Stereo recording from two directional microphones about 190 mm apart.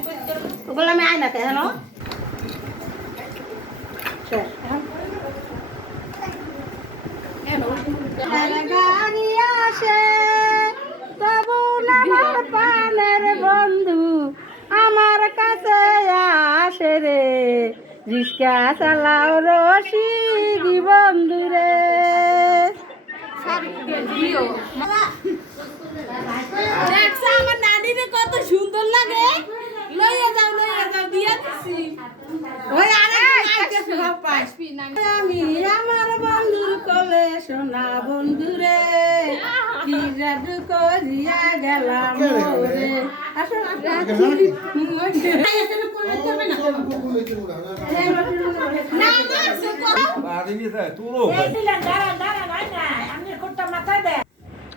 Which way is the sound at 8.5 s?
30° right (ahead or behind).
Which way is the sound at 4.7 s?
35° right (ahead or behind).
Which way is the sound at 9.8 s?
15° right (ahead or behind).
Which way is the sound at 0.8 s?
5° right (ahead or behind).